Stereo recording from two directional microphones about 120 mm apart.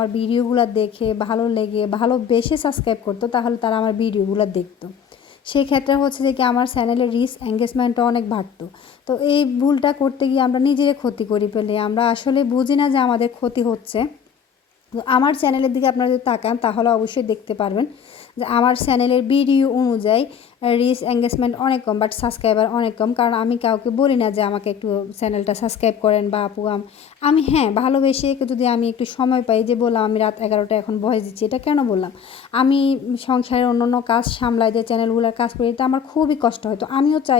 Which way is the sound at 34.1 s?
45° left (ahead or behind).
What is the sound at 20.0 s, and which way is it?
A woman's voice, 50° left (ahead or behind).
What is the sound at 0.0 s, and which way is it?
A woman's voice, 45° left (ahead or behind).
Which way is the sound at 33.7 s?
30° left (ahead or behind).